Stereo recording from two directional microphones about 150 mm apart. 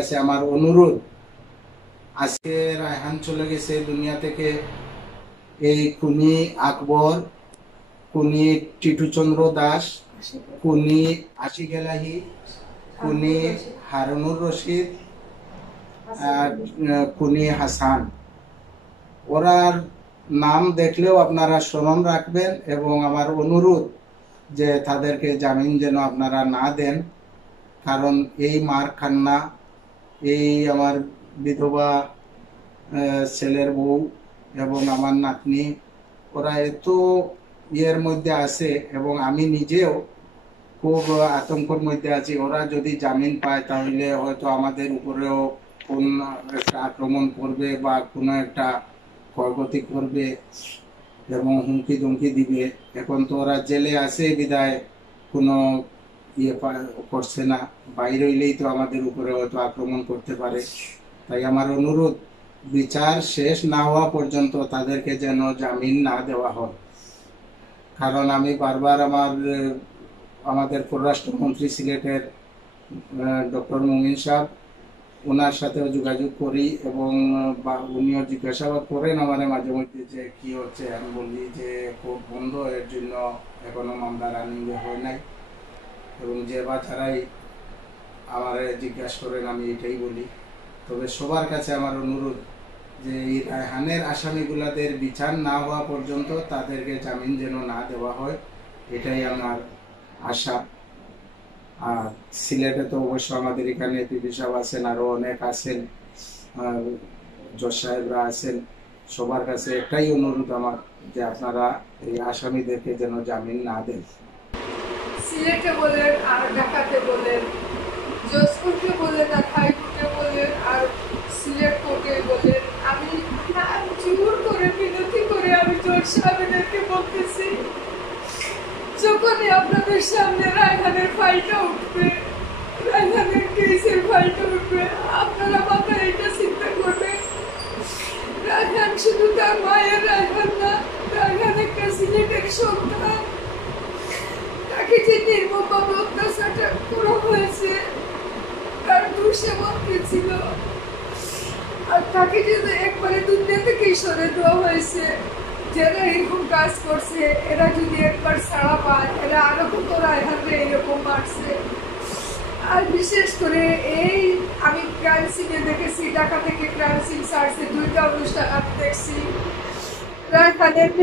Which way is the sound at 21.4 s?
20° right (ahead or behind).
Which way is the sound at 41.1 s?
15° right (ahead or behind).